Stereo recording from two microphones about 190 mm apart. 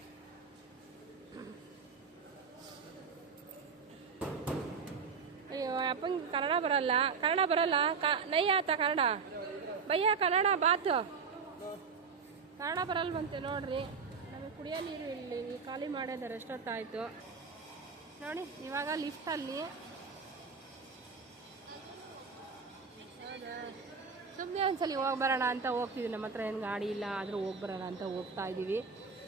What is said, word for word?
ಅಯ್ಯೋ ಅಪ್ಪಂಗೆ ಕನ್ನಡ ಬರಲ್ಲ ಕನ್ನಡ ಬರಲ್ಲ ನೈ ಆತ ಕನ್ನಡ ಭಯ್ಯ ಕನ್ನಡ ಬಾತ್ ಕನ್ನಡ ಬರಲ್ವಂತೆ ನೋಡ್ರಿ. ನಮಗೆ ಕುಡಿಯೋ ನೀರು ಇಲ್ಲಿ ಖಾಲಿ ಮಾಡಿದ್ದಾರೆ ಎಷ್ಟೊತ್ತಾಯಿತು ನೋಡಿ. ಇವಾಗ ಲಿಫ್ಟಲ್ಲಿ ಹೌದಾ ಸುಮ್ಮನೆ ಒಂದ್ಸಲಿ ಹೋಗಿ ಬರೋಣ ಅಂತ ಹೋಗ್ತಿದ್ವಿ. ನಮ್ಮ ಹತ್ರ ಏನು ಗಾಡಿ ಇಲ್ಲ ಆದರೂ ಹೋಗಿ ಬರೋಣ ಅಂತ ಹೋಗ್ತಾ ಇದ್ದೀವಿ.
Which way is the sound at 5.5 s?
20° right (ahead or behind).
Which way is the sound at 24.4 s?
35° right (ahead or behind).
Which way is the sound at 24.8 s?
20° right (ahead or behind).